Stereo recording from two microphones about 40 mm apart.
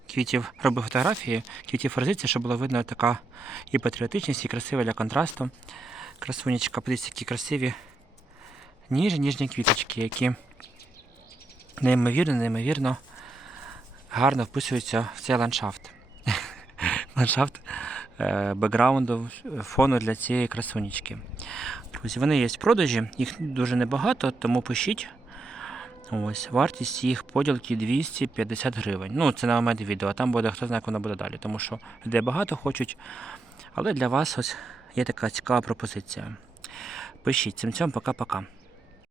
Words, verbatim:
квітів робив фотографії, квітів форзиції, щоб було видно така і патріотичність, і красива для контрасту. Красунечка, подивіться, які красиві ніжні, ніжні квіточки, які неймовірно, неймовірно гарно вписуються в цей ландшафт. Ландшафт бекграунду, фону для цієї красунечки. Друзі, вони є в продажі, їх дуже небагато, тому пишіть. Ось, вартість їх поділки двісті п'ятдесят гривень. Ну, це на момент відео, а там буде, хто знає, як воно буде далі, тому що людей багато хочуть. Але для вас ось є така цікава пропозиція. Пишіть. Цим цьому пока-пока.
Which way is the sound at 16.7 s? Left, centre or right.
Left.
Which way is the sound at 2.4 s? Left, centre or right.
Right.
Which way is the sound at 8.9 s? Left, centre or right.
Centre.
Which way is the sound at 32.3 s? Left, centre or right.
Left.